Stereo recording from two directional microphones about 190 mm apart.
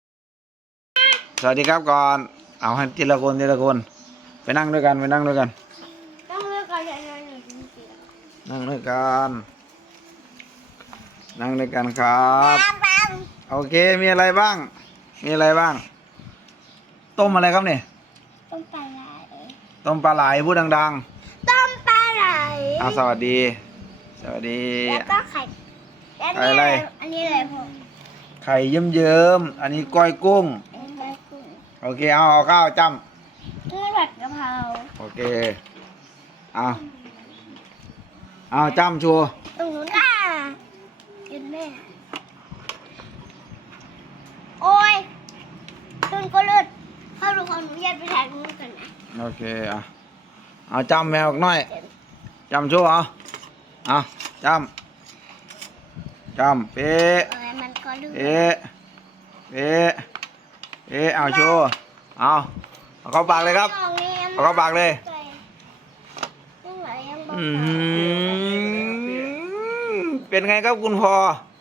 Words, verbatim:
สวัสดีครับก่อนเอาให้ทีละคนทีละคนไปนั่งด้วยกันไปนั่งด้วยกันนั่งด้วยกันนั่งด้วยกันนั่งด้วยกันครับโอเคมีอะไรบ้างมีอะไรบ้างต้มอะไรครับเนี่ยต้มปลาไหลต้มปลาไหลพูดดังๆต้มปลาไหลเอาสวัสดีสวัสดีแล้วก็ไข่ไข่อะไรอันนี้อะไรพ่อไข่เยิ้มๆอันนี้ก้อยกุ้งโอเคเอาเอาข้าวจ้ำกุ้งผัดกะเพราโอเคเอาเอาจ้ำชัวตรงนู้นอ่ะกินแม่โอ้ยตุนก็เลือดเข้าดูขออนุญาตไปถ่ายรูปกันนะโอเคอ่ะเอาจ้ำแมวหน่อยจ้ำชัวเอาเอาจ้ำจ้ำเป๊ะเป๊ะเป๊ะเอ๊ะเอาโชว์เอาเอาเข้าปากเลยครับเอาเข้าปากเลยอืมเป็นไงครับคุณพ่อ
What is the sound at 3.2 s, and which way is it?
Speech, 10° right (ahead or behind).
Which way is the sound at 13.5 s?
15° left (ahead or behind).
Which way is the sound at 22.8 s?
5° left (ahead or behind).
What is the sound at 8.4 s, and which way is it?
Speech, 25° left (ahead or behind).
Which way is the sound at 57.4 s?
50° right (ahead or behind).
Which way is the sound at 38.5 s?
10° left (ahead or behind).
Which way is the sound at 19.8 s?
5° left (ahead or behind).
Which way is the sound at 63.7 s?
45° right (ahead or behind).